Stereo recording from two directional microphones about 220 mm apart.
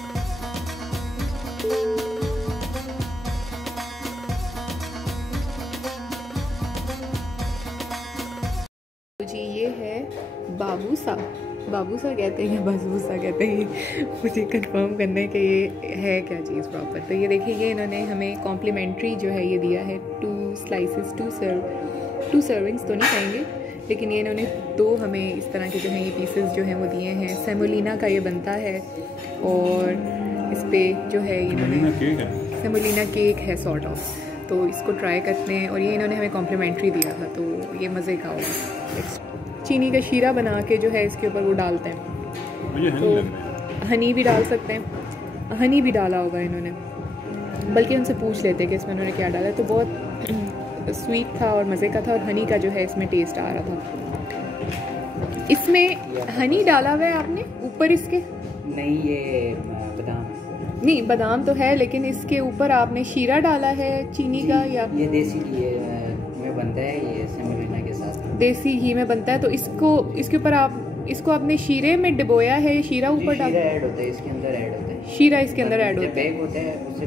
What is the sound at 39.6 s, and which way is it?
A woman's voice, 5° right (ahead or behind).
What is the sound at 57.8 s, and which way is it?
Speech, 35° right (ahead or behind).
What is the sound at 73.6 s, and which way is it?
Speech, 40° right (ahead or behind).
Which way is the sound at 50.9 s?
15° right (ahead or behind).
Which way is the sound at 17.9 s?
40° right (ahead or behind).